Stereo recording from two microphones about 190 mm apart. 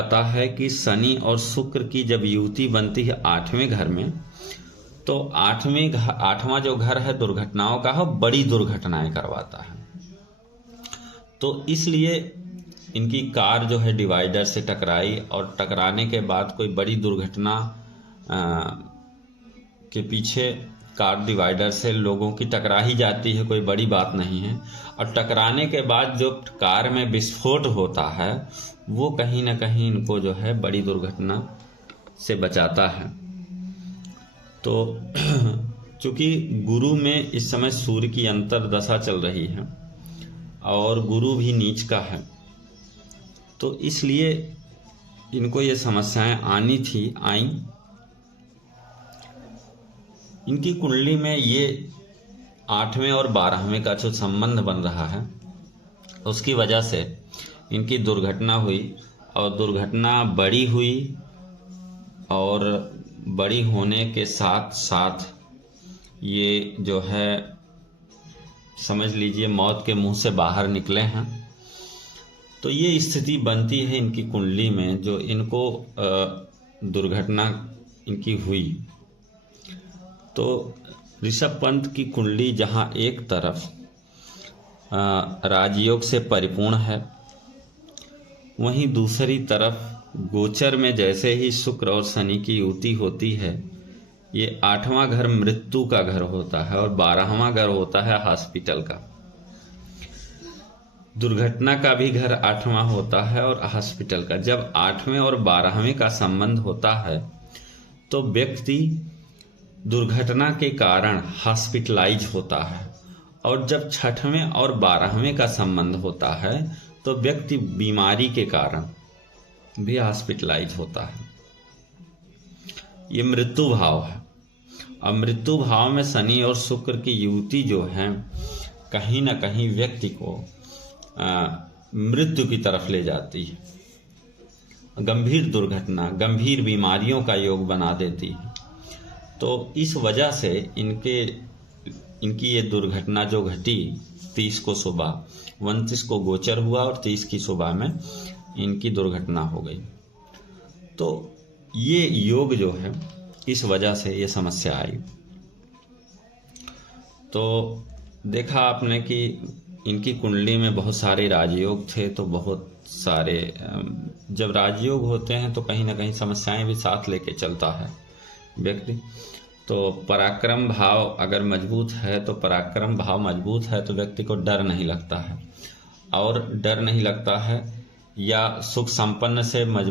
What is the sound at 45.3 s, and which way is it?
Speech, 50° right (ahead or behind).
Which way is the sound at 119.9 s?
50° right (ahead or behind).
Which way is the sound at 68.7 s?
45° right (ahead or behind).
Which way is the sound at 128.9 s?
30° right (ahead or behind).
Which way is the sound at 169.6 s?
45° right (ahead or behind).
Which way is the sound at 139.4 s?
40° right (ahead or behind).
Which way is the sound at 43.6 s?
50° right (ahead or behind).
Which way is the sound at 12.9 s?
35° right (ahead or behind).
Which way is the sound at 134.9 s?
40° right (ahead or behind).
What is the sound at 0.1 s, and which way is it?
Speech, 50° right (ahead or behind).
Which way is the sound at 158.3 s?
40° right (ahead or behind).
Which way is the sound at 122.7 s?
50° right (ahead or behind).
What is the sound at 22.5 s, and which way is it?
A man's voice, 30° right (ahead or behind).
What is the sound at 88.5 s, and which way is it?
A man's voice, 40° right (ahead or behind).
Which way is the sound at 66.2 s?
30° right (ahead or behind).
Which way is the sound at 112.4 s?
40° right (ahead or behind).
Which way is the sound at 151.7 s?
40° right (ahead or behind).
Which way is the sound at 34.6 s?
50° right (ahead or behind).